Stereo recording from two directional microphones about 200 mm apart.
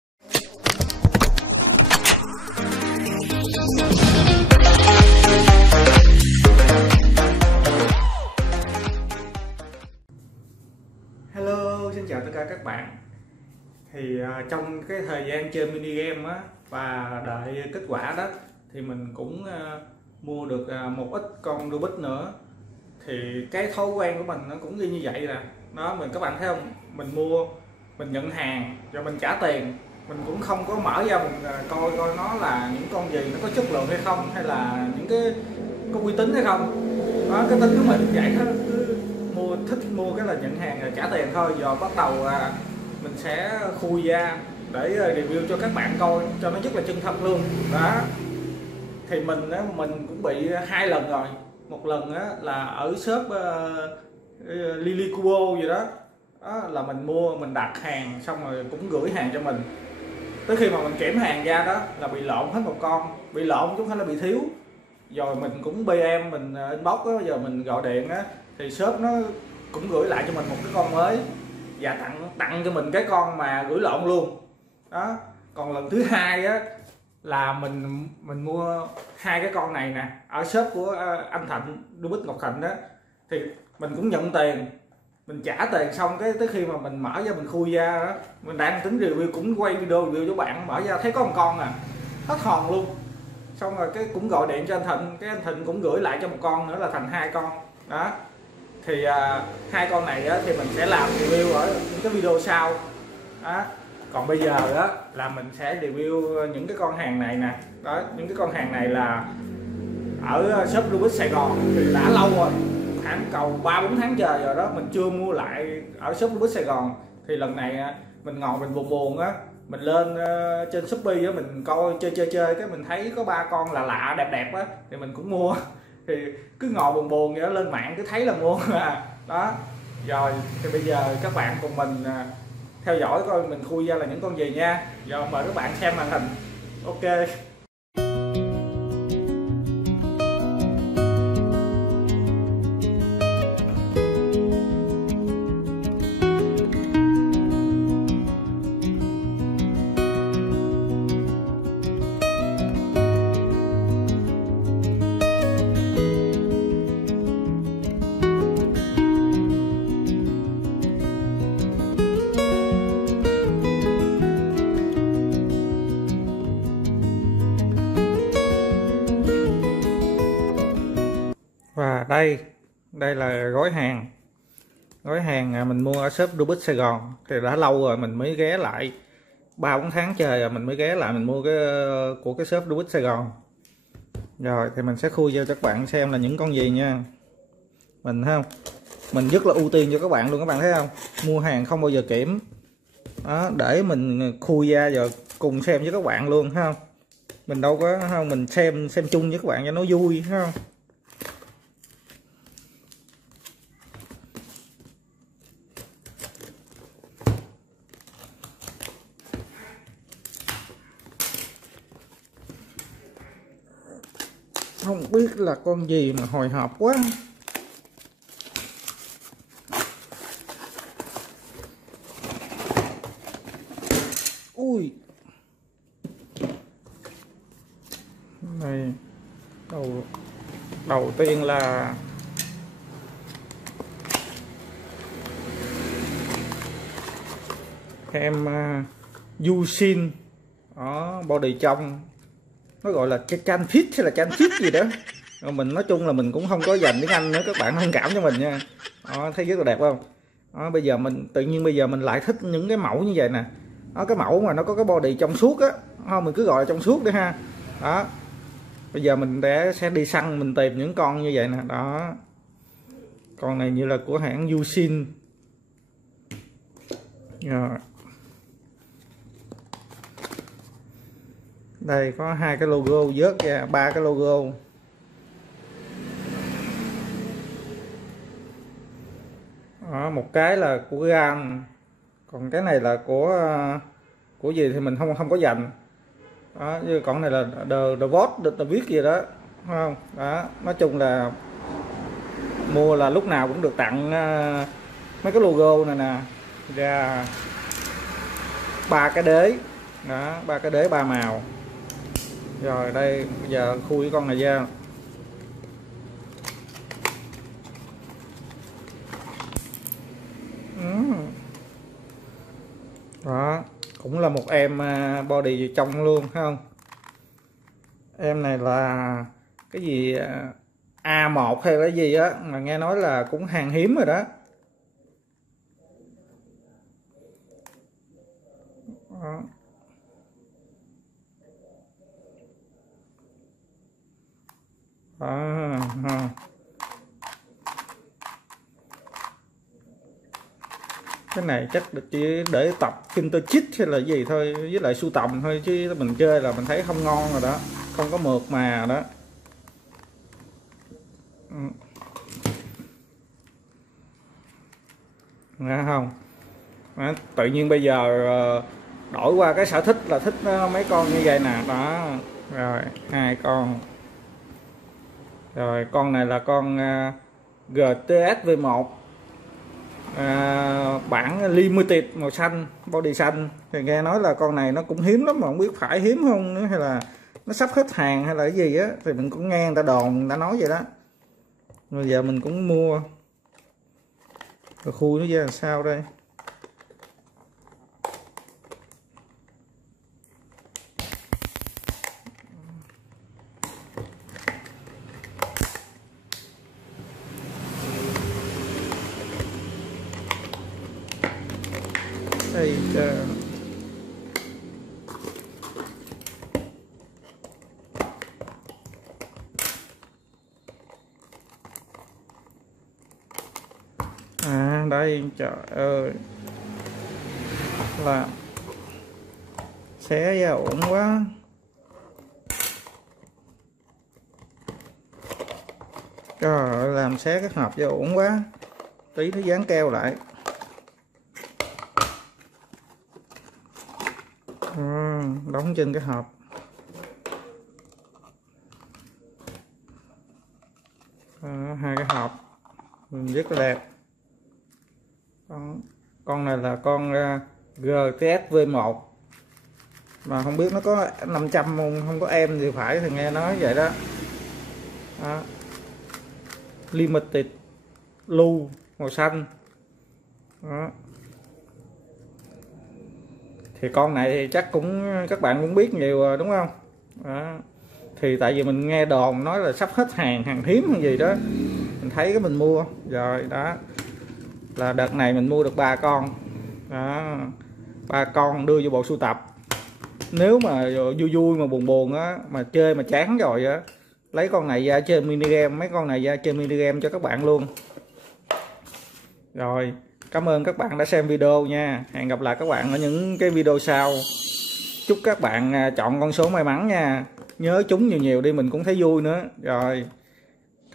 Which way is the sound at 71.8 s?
Centre (ahead or behind).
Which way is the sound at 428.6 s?
5° right (ahead or behind).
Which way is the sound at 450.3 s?
15° right (ahead or behind).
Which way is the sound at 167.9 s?
Centre (ahead or behind).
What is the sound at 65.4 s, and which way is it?
A man's voice, centre (ahead or behind).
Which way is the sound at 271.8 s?
15° right (ahead or behind).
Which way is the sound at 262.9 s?
5° right (ahead or behind).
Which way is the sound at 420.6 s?
5° right (ahead or behind).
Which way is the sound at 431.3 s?
Centre (ahead or behind).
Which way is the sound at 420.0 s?
20° right (ahead or behind).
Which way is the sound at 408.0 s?
15° right (ahead or behind).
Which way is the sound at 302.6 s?
10° right (ahead or behind).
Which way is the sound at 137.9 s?
Centre (ahead or behind).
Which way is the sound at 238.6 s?
10° right (ahead or behind).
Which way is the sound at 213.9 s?
20° right (ahead or behind).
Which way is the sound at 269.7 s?
5° right (ahead or behind).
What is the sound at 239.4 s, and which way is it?
Speech, 5° right (ahead or behind).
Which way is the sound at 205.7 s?
5° right (ahead or behind).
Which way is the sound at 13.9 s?
Centre (ahead or behind).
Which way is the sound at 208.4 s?
10° right (ahead or behind).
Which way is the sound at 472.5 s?
25° right (ahead or behind).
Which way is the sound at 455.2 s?
5° right (ahead or behind).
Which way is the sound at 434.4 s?
25° right (ahead or behind).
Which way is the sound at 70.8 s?
Centre (ahead or behind).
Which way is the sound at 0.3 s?
Centre (ahead or behind).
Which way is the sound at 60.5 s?
Centre (ahead or behind).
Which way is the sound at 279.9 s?
5° right (ahead or behind).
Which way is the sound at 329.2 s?
10° right (ahead or behind).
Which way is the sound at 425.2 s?
5° right (ahead or behind).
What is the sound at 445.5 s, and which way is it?
Speech, 10° right (ahead or behind).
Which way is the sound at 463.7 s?
5° right (ahead or behind).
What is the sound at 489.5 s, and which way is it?
Speech, 5° right (ahead or behind).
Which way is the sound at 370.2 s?
5° right (ahead or behind).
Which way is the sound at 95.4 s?
Centre (ahead or behind).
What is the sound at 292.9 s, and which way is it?
A man's voice, 5° right (ahead or behind).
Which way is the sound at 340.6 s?
10° right (ahead or behind).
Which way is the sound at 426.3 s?
20° right (ahead or behind).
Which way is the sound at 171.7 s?
5° right (ahead or behind).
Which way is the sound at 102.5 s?
Centre (ahead or behind).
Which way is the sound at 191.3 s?
20° right (ahead or behind).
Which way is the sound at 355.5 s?
5° right (ahead or behind).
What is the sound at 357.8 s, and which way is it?
Speech, 5° right (ahead or behind).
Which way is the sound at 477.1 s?
5° right (ahead or behind).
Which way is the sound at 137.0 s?
Centre (ahead or behind).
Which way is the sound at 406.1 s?
15° right (ahead or behind).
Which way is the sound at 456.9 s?
5° right (ahead or behind).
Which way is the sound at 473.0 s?
10° right (ahead or behind).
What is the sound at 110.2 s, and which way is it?
Speech, centre (ahead or behind).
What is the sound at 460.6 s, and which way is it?
Speech, 10° right (ahead or behind).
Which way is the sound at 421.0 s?
20° right (ahead or behind).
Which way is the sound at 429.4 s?
15° right (ahead or behind).